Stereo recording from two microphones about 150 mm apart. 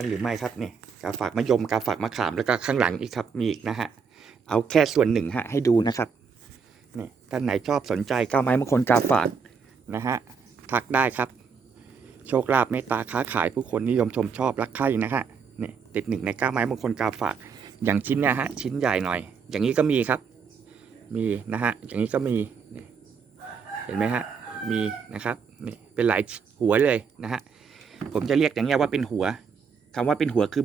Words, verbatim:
หรือไม่ครับนี่กาฝากมะยมกาฝากมะขามแล้วก็ข้างหลังอีกครับมีอีกนะฮะเอาแค่ส่วนหนึ่งฮะให้ดูนะครับนี่ท่านไหนชอบสนใจก้าวไม้มงคลกาฝากนะฮะทักได้ครับโชคลาภเมตตาค้าขายผู้คนนิยมชมชอบรักใคร่นะฮะนี่ติดหนึ่งในก้าวไม้มงคลกาฝากอย่างชิ้นเนี้ยฮะชิ้นใหญ่หน่อยอย่างนี้ก็มีครับมีนะฮะอย่างนี้ก็มีนี่เห็นไหมฮะมีนะครับนี่เป็นหลายหัวเลยนะฮะผมจะเรียกอย่างเงี้ยว่าเป็นหัวคำว่าเป็นหัวคือ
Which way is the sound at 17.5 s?
30° right (ahead or behind).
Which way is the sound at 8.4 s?
10° left (ahead or behind).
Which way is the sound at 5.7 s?
30° left (ahead or behind).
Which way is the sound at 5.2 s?
10° left (ahead or behind).